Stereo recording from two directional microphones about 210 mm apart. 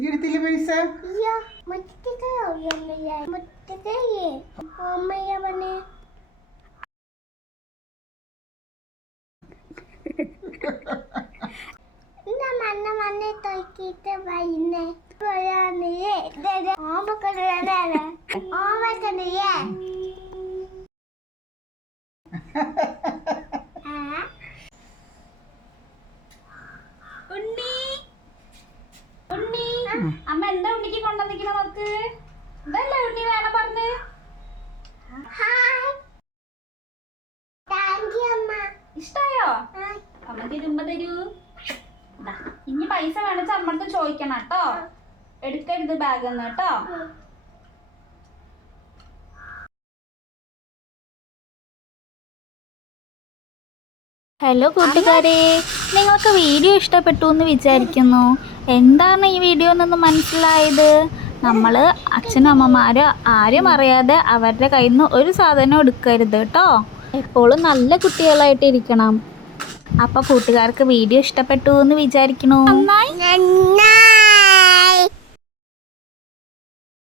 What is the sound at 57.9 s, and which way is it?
A woman's voice, 25° left (ahead or behind).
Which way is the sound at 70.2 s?
25° left (ahead or behind).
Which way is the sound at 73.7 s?
50° right (ahead or behind).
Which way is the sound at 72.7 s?
25° right (ahead or behind).